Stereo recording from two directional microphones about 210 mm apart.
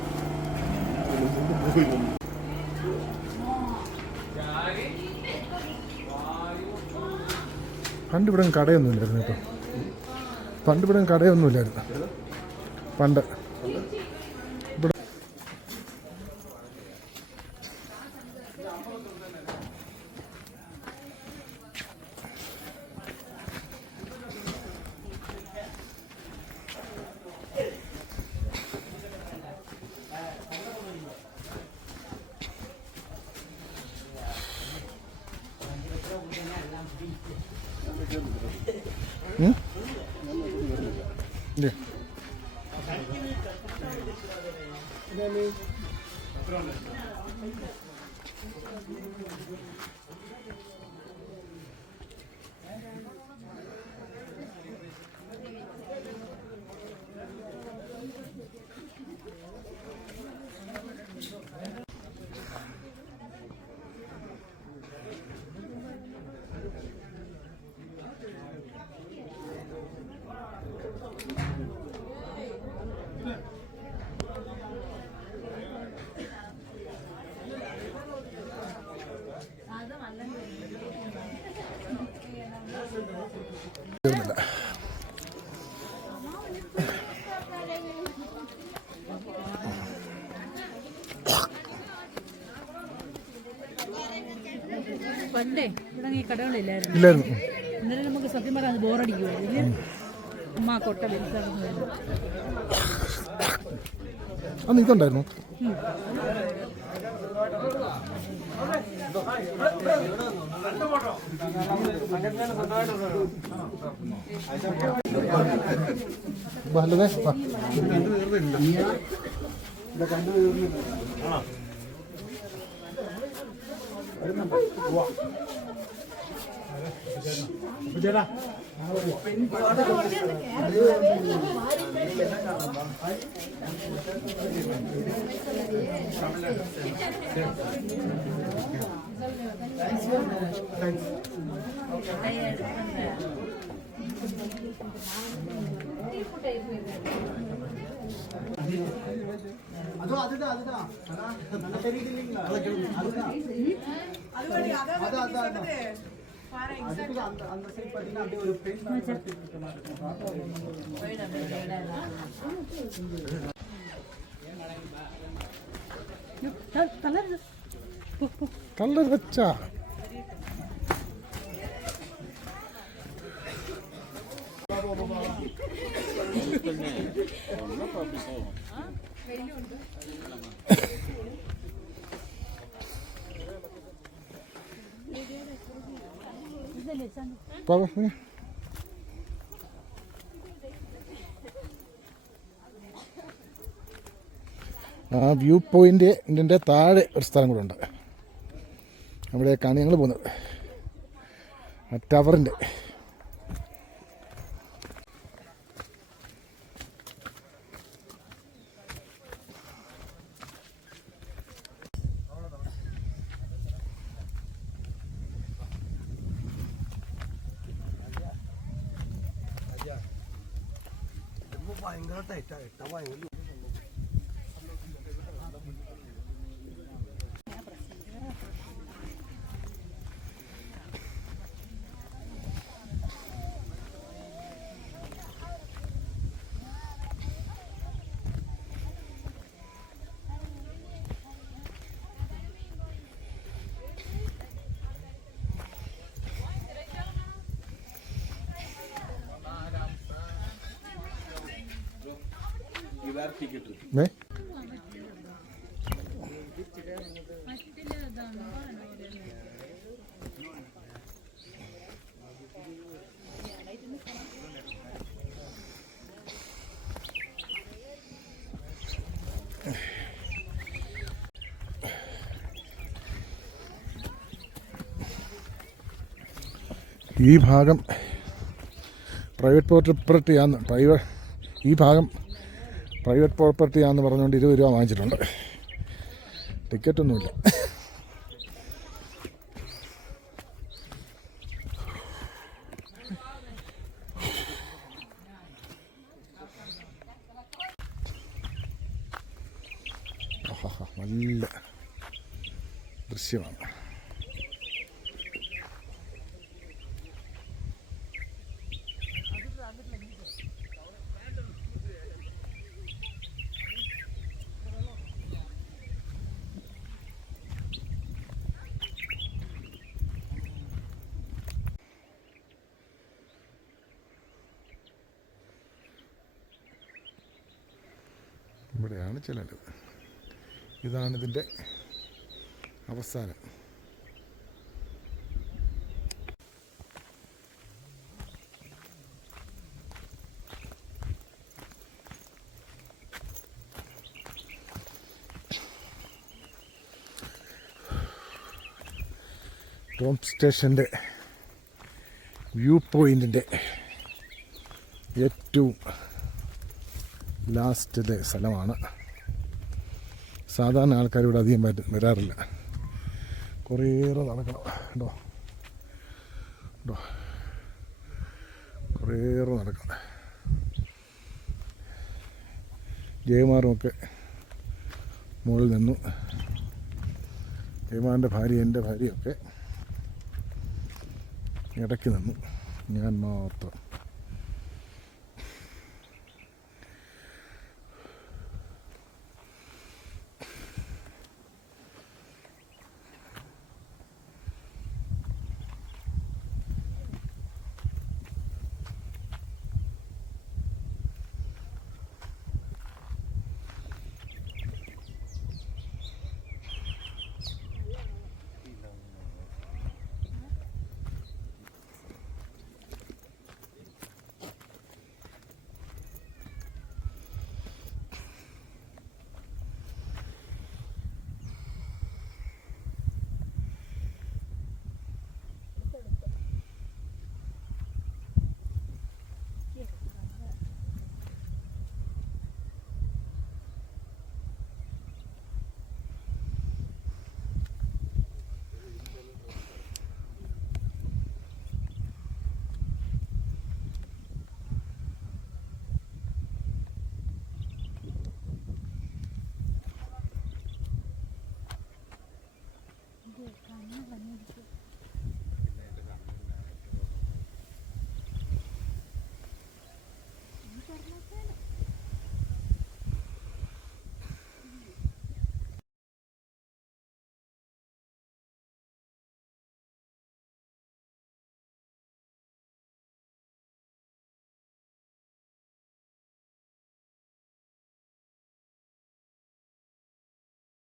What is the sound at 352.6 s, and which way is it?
Speech, 5° left (ahead or behind).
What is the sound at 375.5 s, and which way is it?
Speech, 25° right (ahead or behind).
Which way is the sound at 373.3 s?
35° right (ahead or behind).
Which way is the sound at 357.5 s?
20° right (ahead or behind).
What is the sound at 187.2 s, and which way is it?
Speech, 5° right (ahead or behind).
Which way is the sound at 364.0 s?
10° right (ahead or behind).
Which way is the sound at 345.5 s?
20° right (ahead or behind).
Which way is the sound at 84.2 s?
25° right (ahead or behind).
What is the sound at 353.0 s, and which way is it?
Speech, 15° right (ahead or behind).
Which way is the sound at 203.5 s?
10° right (ahead or behind).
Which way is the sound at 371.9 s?
20° right (ahead or behind).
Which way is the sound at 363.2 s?
35° right (ahead or behind).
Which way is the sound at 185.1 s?
25° right (ahead or behind).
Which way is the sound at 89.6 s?
15° right (ahead or behind).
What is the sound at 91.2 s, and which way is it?
Throat clearing, 15° right (ahead or behind).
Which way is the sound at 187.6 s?
25° right (ahead or behind).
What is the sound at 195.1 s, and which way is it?
Speech, 30° right (ahead or behind).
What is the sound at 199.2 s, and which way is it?
Speech, 25° right (ahead or behind).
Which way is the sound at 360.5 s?
30° right (ahead or behind).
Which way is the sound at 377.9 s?
15° right (ahead or behind).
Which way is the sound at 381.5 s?
10° right (ahead or behind).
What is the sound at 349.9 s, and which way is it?
Speech, 25° left (ahead or behind).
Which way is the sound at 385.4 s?
Centre (ahead or behind).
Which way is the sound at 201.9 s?
10° right (ahead or behind).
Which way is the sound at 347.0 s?
15° right (ahead or behind).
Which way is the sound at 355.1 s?
25° right (ahead or behind).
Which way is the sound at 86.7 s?
25° right (ahead or behind).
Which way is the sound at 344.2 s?
15° right (ahead or behind).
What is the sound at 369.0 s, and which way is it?
Speech, centre (ahead or behind).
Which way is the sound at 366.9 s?
Centre (ahead or behind).